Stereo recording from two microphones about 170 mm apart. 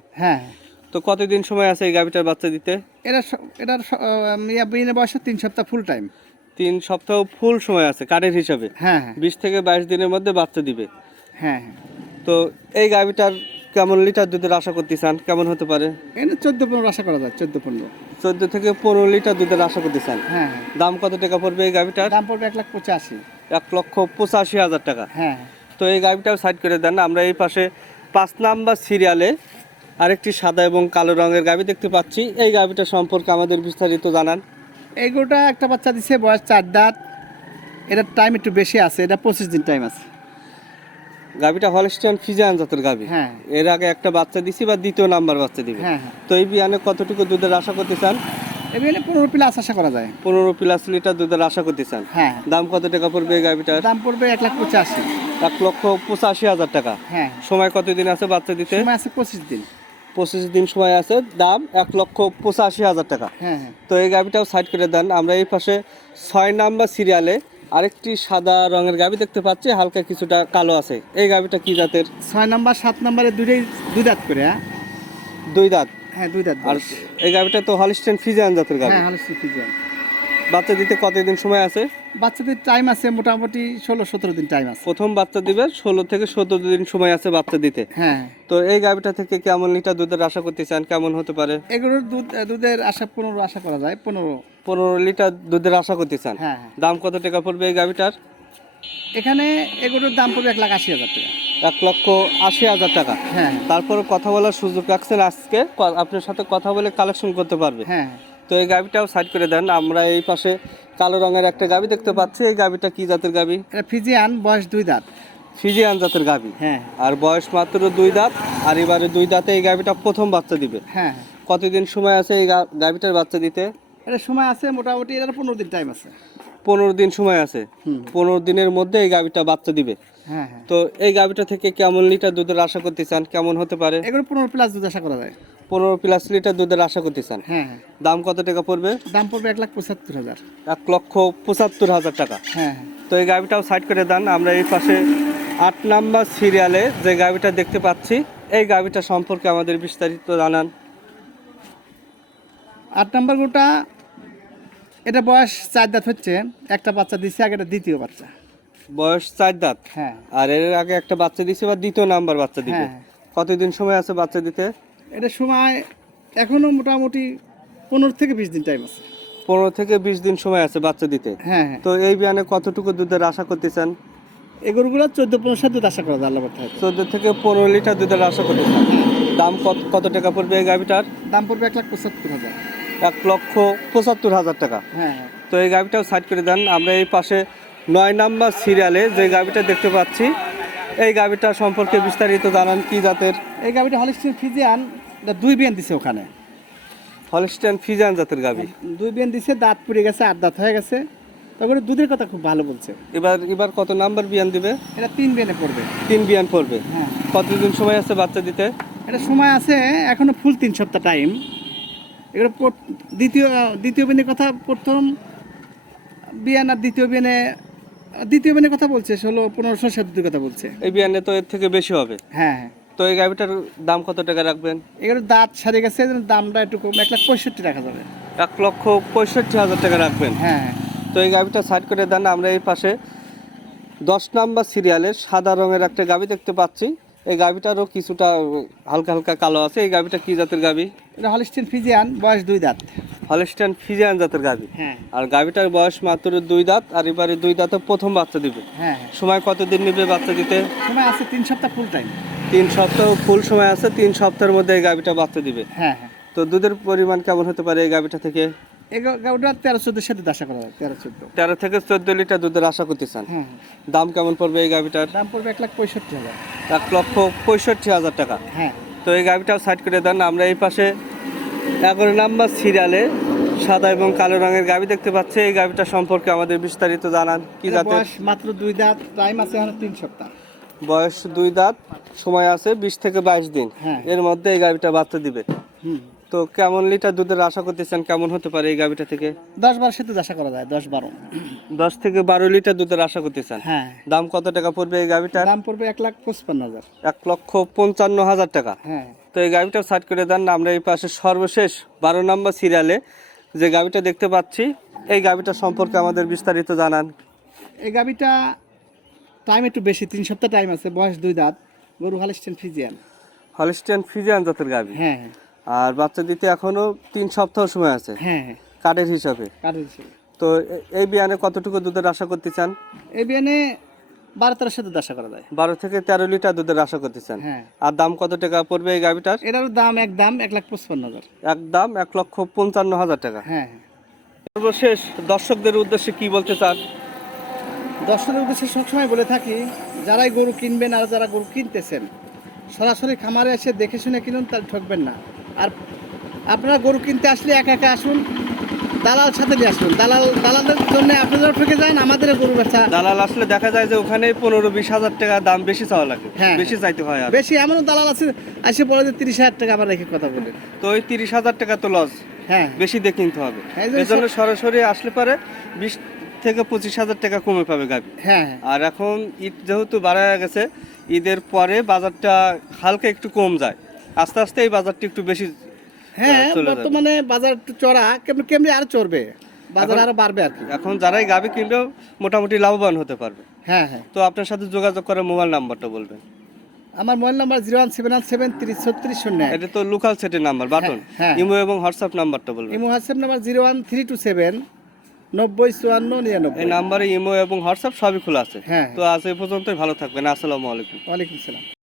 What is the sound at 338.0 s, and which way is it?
Speech, 60° right (ahead or behind).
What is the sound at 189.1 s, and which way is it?
Speech, 55° right (ahead or behind).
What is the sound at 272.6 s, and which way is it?
A man's voice, 50° right (ahead or behind).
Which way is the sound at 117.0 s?
35° right (ahead or behind).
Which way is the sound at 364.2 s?
5° left (ahead or behind).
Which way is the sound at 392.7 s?
65° right (ahead or behind).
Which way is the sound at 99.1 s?
60° right (ahead or behind).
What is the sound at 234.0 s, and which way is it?
A man's voice, 25° right (ahead or behind).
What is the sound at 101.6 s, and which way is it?
Speech, 40° right (ahead or behind).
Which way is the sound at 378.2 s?
65° right (ahead or behind).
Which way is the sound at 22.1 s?
60° right (ahead or behind).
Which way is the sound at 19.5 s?
55° right (ahead or behind).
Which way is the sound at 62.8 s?
20° right (ahead or behind).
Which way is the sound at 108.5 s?
30° right (ahead or behind).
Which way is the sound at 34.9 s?
60° right (ahead or behind).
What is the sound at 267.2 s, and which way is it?
A man's voice, 45° right (ahead or behind).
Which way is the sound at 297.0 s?
25° right (ahead or behind).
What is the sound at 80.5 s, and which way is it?
Speech, 15° right (ahead or behind).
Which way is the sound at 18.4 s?
35° right (ahead or behind).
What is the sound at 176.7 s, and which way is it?
Speech, 25° right (ahead or behind).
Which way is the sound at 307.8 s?
55° right (ahead or behind).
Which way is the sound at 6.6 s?
10° right (ahead or behind).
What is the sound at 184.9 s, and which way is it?
Speech, 55° right (ahead or behind).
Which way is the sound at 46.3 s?
20° right (ahead or behind).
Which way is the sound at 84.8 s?
5° right (ahead or behind).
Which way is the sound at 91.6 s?
65° right (ahead or behind).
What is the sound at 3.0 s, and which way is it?
Speech, 65° right (ahead or behind).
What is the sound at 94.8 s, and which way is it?
Speech, 30° right (ahead or behind).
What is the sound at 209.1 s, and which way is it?
Speech, 65° right (ahead or behind).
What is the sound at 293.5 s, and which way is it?
A man's voice, 60° right (ahead or behind).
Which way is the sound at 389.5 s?
Centre (ahead or behind).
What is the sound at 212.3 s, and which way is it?
Speech, 55° right (ahead or behind).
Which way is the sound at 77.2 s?
15° right (ahead or behind).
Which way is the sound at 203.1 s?
30° right (ahead or behind).